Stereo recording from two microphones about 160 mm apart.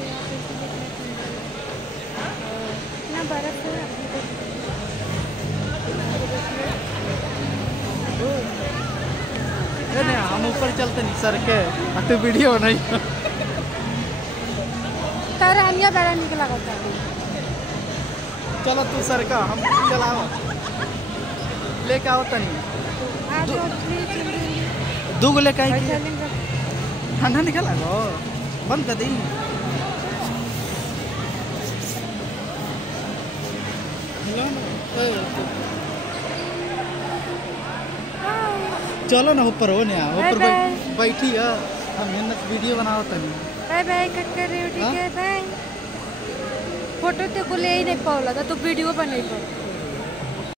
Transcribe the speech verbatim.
इतना बर्फ है नहीं, हम ऊपर चलते नहीं सर के तो वीडियो नहीं तारा हम यहाँ बड़ा निकला करता है। चलो तू सर का हम चलाओ लेके आओ तनी दू गो लेके आई ठंडा निकला गो बंद कर दी। चलो ना ऊपर हो ना ऊपर बैठी है हम मेहनत वीडियो बनाओ तनी। बाय बाय कट कर रही हो ठीक है बाय। फोटो तो को ले ही नहीं पाओला तो वीडियो बने।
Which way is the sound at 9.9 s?
10° left (ahead or behind).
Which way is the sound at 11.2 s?
10° right (ahead or behind).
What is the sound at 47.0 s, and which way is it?
Speech, centre (ahead or behind).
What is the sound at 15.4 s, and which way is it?
Speech, 25° left (ahead or behind).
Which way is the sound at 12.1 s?
Centre (ahead or behind).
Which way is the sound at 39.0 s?
60° left (ahead or behind).